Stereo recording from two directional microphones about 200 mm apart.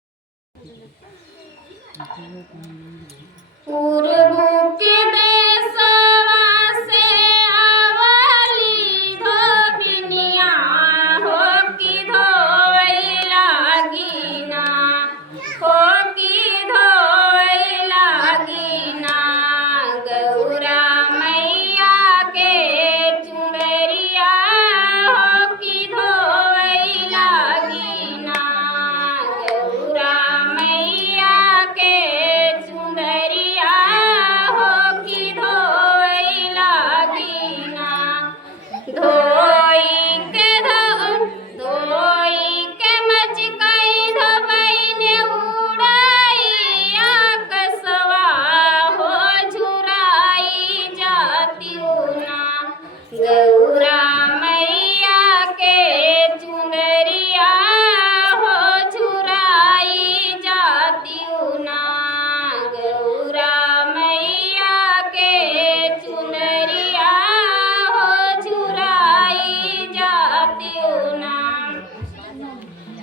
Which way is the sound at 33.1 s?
10° right (ahead or behind).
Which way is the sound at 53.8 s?
5° right (ahead or behind).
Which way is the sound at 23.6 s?
5° right (ahead or behind).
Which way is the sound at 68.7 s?
5° right (ahead or behind).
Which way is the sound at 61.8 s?
5° right (ahead or behind).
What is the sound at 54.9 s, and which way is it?
Child singing, 5° right (ahead or behind).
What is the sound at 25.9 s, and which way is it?
Carnatic music, 10° right (ahead or behind).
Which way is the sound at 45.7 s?
5° right (ahead or behind).